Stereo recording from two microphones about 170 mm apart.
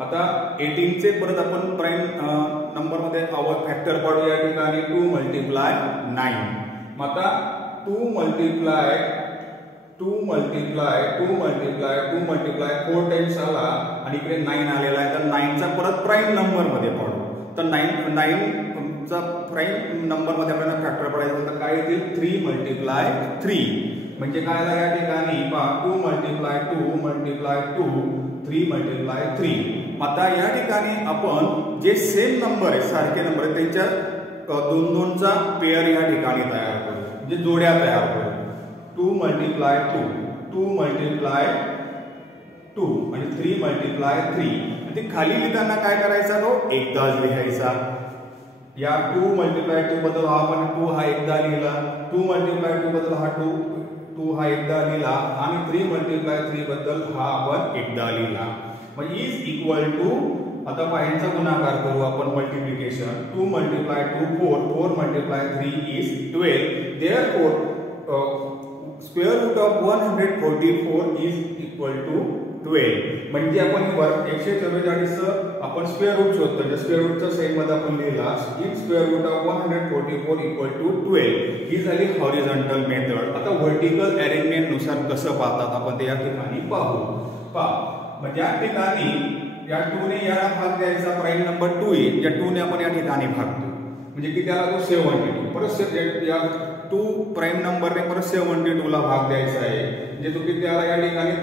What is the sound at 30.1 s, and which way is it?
A man's voice, 15° right (ahead or behind).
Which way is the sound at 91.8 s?
Centre (ahead or behind).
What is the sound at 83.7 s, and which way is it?
A man's voice, centre (ahead or behind).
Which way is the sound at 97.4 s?
5° right (ahead or behind).